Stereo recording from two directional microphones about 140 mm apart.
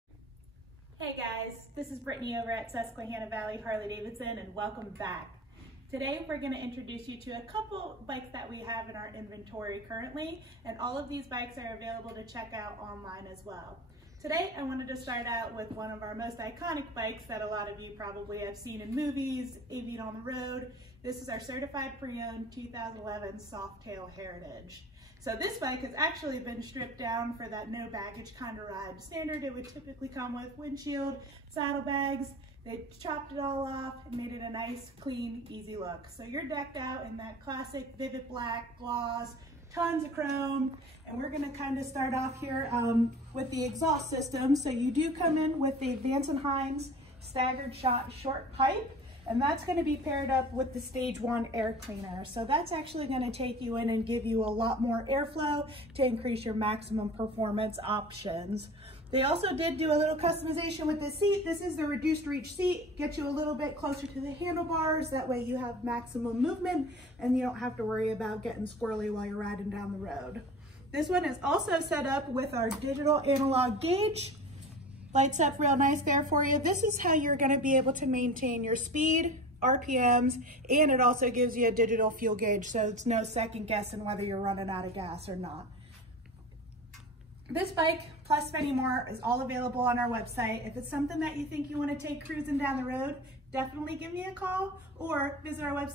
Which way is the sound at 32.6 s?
30° right (ahead or behind).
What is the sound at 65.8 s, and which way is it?
A woman's voice, 5° right (ahead or behind).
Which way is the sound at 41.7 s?
20° right (ahead or behind).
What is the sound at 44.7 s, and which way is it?
A woman's voice, 55° right (ahead or behind).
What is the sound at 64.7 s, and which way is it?
A woman's voice, 20° right (ahead or behind).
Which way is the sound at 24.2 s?
25° right (ahead or behind).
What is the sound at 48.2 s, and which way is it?
Speech, 40° right (ahead or behind).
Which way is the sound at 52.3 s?
40° right (ahead or behind).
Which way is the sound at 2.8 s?
20° right (ahead or behind).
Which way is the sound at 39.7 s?
20° right (ahead or behind).